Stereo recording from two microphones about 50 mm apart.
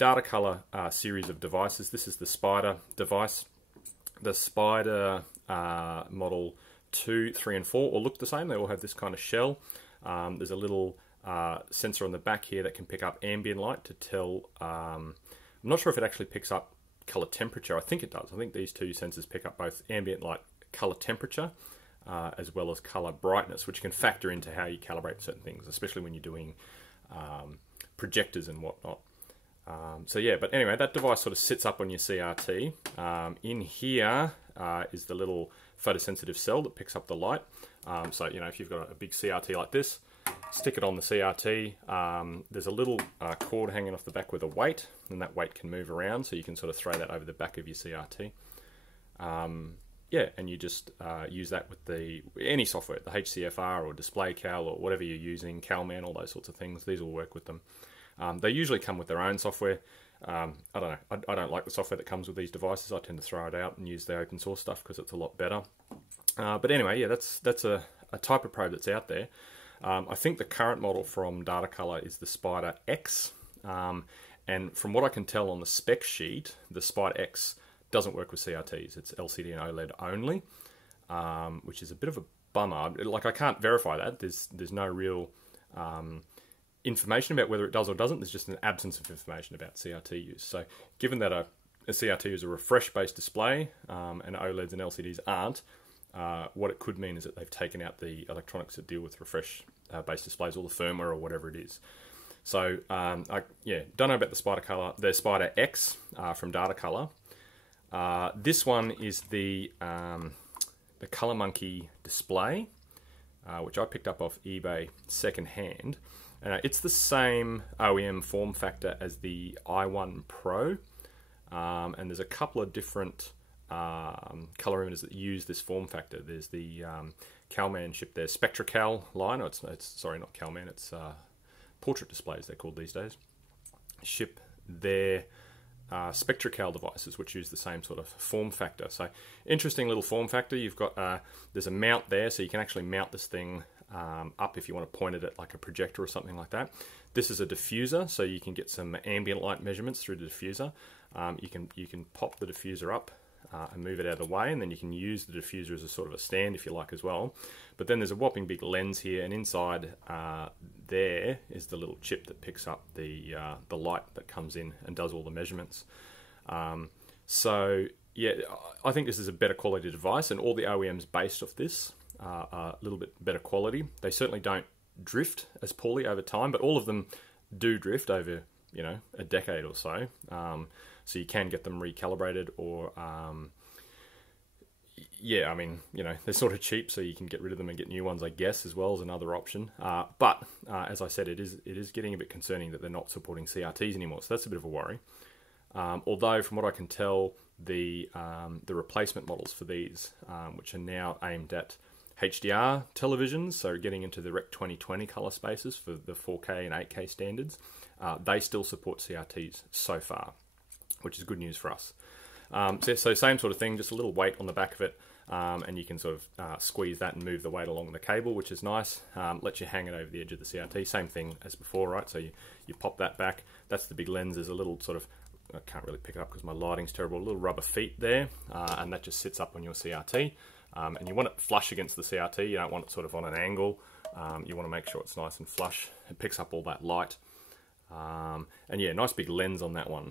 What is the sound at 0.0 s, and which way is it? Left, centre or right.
Speech, left.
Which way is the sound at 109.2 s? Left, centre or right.
Centre.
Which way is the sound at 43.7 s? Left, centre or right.
Centre.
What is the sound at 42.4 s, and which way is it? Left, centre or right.
Speech, left.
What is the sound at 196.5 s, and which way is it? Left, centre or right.
Speech, left.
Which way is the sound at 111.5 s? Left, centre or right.
Left.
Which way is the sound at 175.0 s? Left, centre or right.
Centre.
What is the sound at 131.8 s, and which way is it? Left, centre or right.
Speech, centre.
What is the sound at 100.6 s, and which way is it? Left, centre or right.
Speech, centre.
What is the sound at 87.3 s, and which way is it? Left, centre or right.
Speech, left.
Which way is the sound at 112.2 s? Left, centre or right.
Left.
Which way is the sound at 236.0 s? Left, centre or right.
Left.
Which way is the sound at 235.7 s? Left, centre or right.
Left.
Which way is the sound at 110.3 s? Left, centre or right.
Centre.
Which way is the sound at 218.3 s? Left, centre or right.
Left.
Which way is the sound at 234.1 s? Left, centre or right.
Left.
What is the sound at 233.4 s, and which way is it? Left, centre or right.
Speech, left.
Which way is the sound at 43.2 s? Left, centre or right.
Left.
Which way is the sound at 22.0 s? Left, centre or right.
Left.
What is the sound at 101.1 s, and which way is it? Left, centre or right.
Speech, left.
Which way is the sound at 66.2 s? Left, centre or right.
Centre.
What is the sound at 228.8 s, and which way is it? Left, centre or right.
Speech, centre.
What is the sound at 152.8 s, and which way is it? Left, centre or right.
Speech, centre.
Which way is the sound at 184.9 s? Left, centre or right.
Centre.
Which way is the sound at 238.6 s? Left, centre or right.
Left.